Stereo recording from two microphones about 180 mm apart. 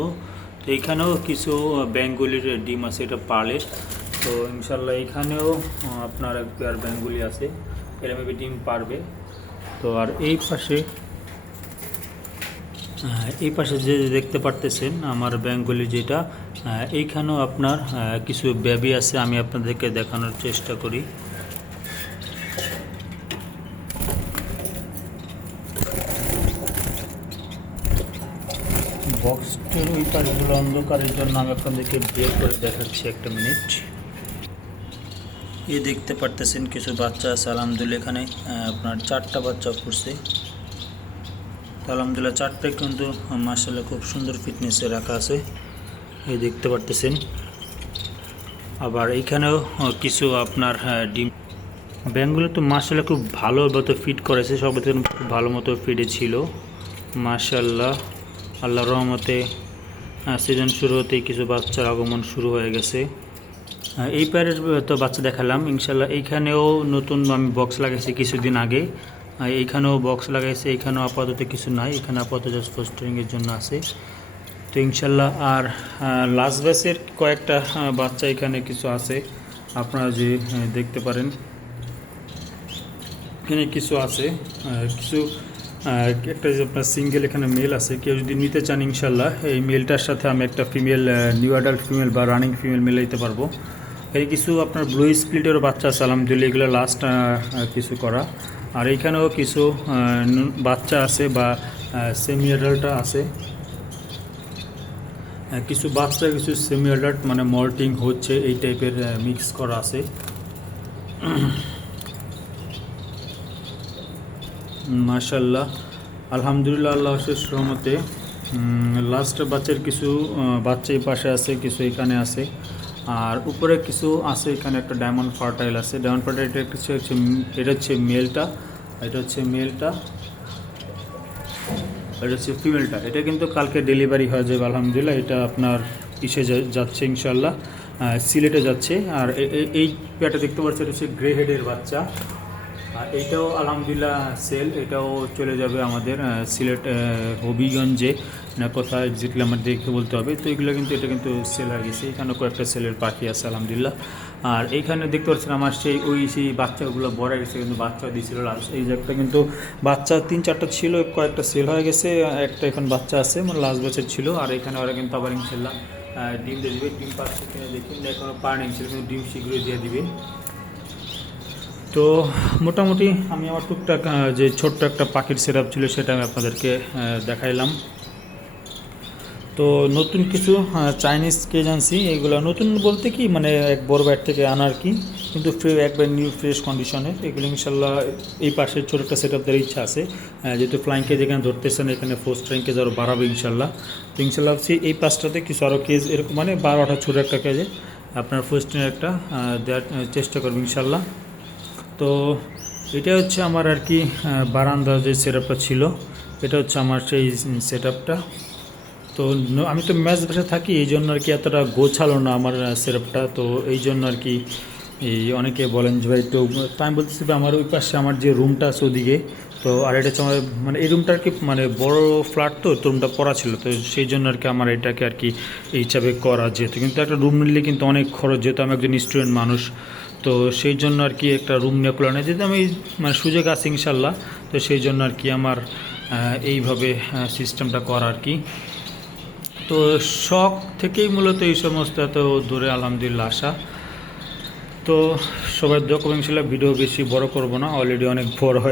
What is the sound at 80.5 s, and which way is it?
A man's voice, centre (ahead or behind).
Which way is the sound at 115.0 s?
Centre (ahead or behind).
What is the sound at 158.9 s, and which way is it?
Speech, 15° right (ahead or behind).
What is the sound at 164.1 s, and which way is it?
A man's voice, 5° left (ahead or behind).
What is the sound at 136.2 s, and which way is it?
Speech, 5° right (ahead or behind).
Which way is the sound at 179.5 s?
10° right (ahead or behind).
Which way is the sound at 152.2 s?
5° left (ahead or behind).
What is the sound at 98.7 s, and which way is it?
Speech, 5° right (ahead or behind).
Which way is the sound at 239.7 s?
5° left (ahead or behind).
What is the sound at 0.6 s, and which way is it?
Speech, centre (ahead or behind).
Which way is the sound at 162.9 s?
15° right (ahead or behind).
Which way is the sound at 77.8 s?
Centre (ahead or behind).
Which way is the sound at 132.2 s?
Centre (ahead or behind).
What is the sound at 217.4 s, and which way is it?
A man's voice, 45° left (ahead or behind).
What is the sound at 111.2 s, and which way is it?
Speech, centre (ahead or behind).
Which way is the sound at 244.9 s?
10° right (ahead or behind).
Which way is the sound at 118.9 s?
5° left (ahead or behind).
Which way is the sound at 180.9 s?
Centre (ahead or behind).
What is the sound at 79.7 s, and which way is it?
Speech, 10° right (ahead or behind).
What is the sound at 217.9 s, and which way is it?
A man's voice, 15° left (ahead or behind).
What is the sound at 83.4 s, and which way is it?
A man's voice, 5° left (ahead or behind).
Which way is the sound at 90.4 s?
Centre (ahead or behind).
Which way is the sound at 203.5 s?
10° right (ahead or behind).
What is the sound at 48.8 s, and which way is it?
Speech, 5° right (ahead or behind).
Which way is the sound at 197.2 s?
5° left (ahead or behind).